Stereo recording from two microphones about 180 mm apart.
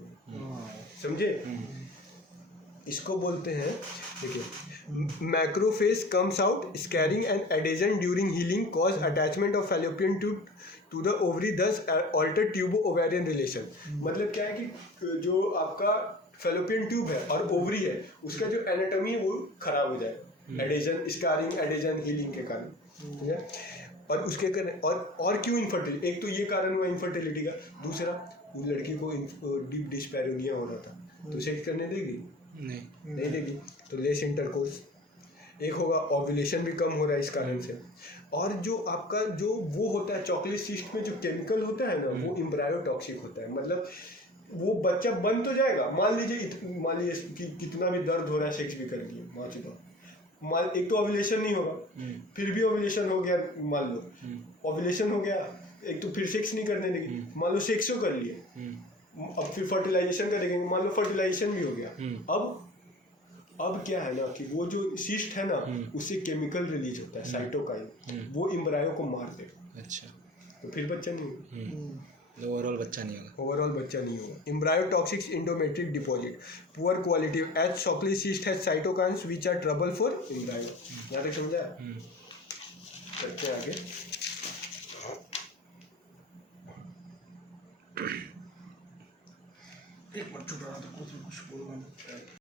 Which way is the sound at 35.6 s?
60° left (ahead or behind).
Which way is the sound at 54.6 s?
45° left (ahead or behind).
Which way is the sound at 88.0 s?
55° right (ahead or behind).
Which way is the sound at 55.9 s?
45° left (ahead or behind).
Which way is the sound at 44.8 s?
55° left (ahead or behind).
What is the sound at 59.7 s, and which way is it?
Speech, 50° left (ahead or behind).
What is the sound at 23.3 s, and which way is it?
Speech, 60° left (ahead or behind).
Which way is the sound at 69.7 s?
45° right (ahead or behind).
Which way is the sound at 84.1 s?
70° left (ahead or behind).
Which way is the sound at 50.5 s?
50° left (ahead or behind).